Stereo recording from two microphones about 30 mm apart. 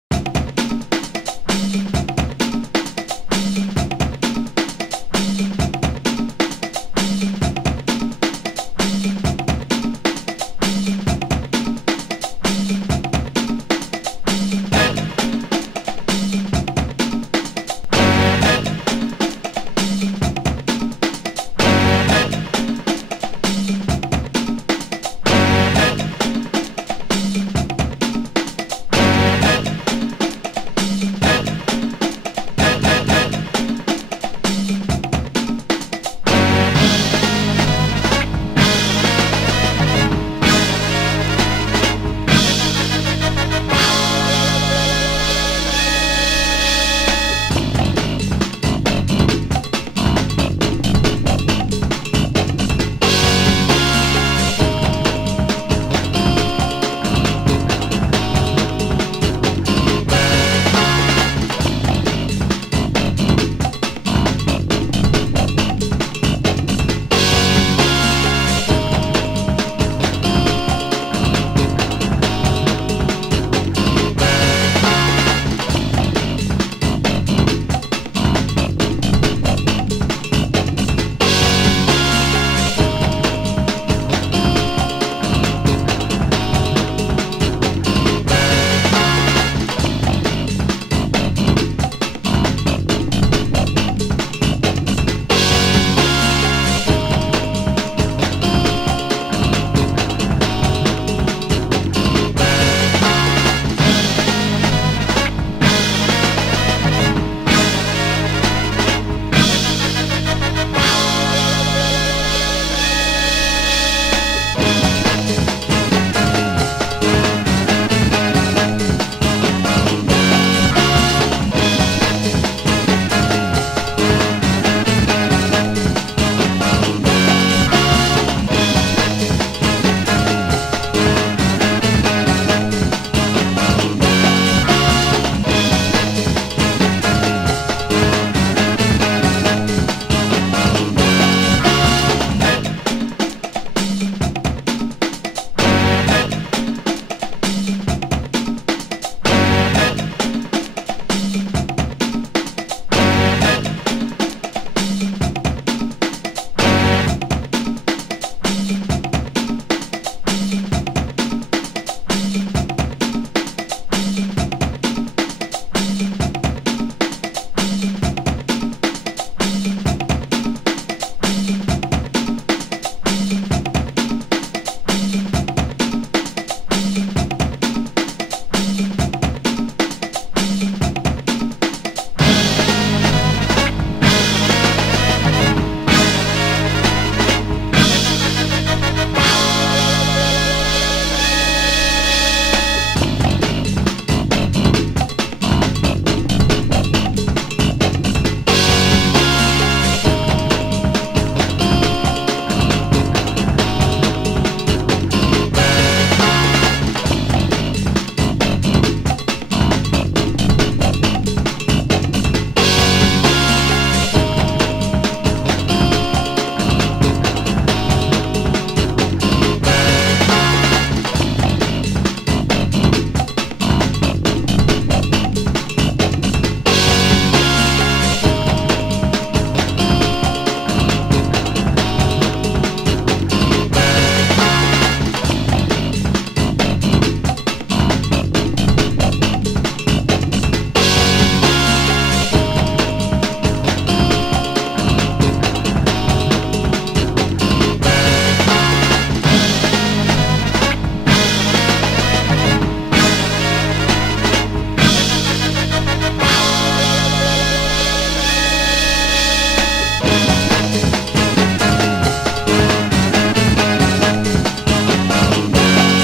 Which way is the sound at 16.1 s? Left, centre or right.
Centre.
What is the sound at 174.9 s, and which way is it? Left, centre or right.
Music, centre.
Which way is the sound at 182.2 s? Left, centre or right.
Centre.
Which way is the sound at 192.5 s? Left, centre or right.
Centre.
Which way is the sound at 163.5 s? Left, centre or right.
Centre.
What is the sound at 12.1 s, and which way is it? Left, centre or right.
Cowbell, centre.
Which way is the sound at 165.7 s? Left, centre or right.
Centre.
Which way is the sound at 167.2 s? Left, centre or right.
Centre.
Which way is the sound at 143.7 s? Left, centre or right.
Centre.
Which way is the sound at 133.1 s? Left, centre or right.
Centre.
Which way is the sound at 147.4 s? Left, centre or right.
Centre.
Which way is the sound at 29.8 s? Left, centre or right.
Left.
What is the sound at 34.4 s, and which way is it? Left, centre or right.
Music, centre.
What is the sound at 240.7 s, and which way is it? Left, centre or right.
Music, centre.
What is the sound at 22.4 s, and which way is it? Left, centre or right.
Music, centre.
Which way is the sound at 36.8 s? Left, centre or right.
Centre.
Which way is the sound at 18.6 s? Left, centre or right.
Centre.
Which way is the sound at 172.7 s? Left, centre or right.
Centre.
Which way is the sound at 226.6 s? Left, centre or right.
Centre.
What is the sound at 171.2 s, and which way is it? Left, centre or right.
Music, centre.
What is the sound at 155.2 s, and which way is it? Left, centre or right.
Music, centre.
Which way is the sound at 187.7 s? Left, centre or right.
Centre.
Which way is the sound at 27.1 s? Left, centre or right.
Centre.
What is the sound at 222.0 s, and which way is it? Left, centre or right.
Music, centre.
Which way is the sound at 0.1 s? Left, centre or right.
Centre.